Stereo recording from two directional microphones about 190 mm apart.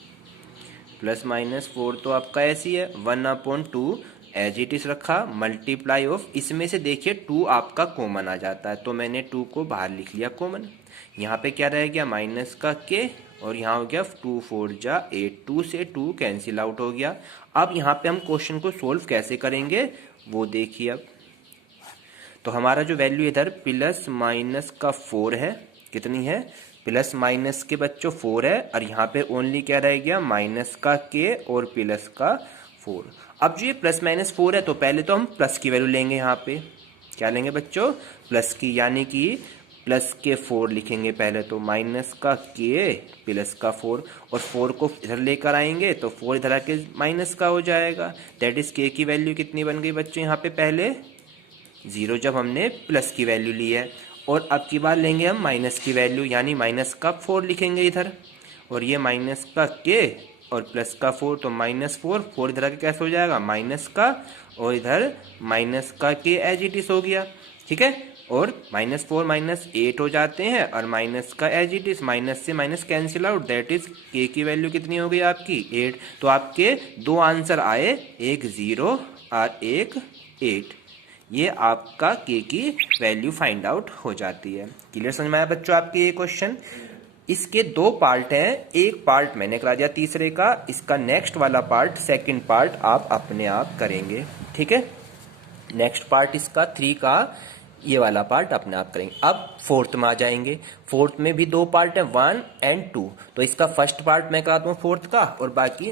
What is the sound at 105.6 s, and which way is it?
Speech, 20° right (ahead or behind).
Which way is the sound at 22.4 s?
10° right (ahead or behind).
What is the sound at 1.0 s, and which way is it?
Speech, 10° right (ahead or behind).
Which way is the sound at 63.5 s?
15° right (ahead or behind).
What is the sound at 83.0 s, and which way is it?
A man's voice, 10° right (ahead or behind).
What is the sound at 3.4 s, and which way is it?
Speech, centre (ahead or behind).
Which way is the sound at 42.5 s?
10° right (ahead or behind).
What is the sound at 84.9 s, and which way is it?
Speech, 15° right (ahead or behind).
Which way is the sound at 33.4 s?
15° right (ahead or behind).